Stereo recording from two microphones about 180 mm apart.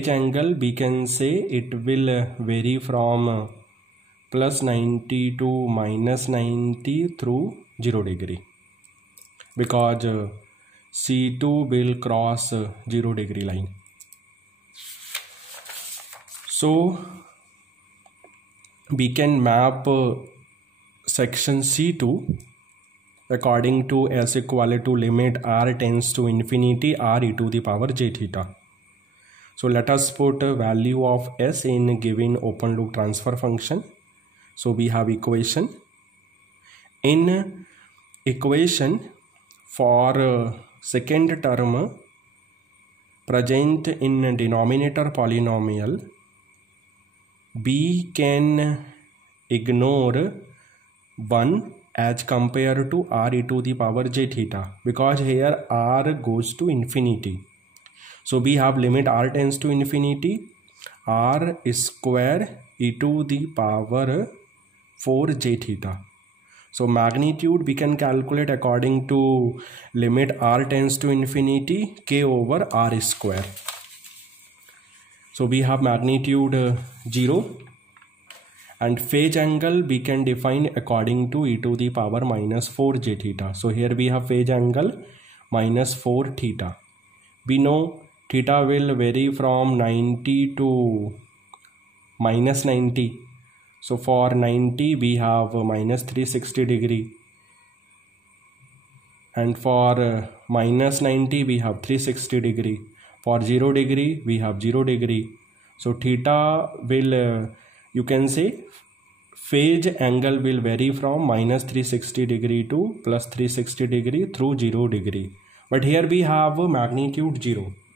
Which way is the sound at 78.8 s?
45° right (ahead or behind).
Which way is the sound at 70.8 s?
50° right (ahead or behind).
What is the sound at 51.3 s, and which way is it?
Speech, 50° right (ahead or behind).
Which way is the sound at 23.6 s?
45° right (ahead or behind).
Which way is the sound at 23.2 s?
50° right (ahead or behind).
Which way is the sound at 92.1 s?
40° right (ahead or behind).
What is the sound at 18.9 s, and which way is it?
Speech, 45° right (ahead or behind).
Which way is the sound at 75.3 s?
45° right (ahead or behind).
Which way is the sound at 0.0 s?
40° right (ahead or behind).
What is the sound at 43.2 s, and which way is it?
Speech, 45° right (ahead or behind).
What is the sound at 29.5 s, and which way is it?
Speech, 45° right (ahead or behind).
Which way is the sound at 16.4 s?
40° right (ahead or behind).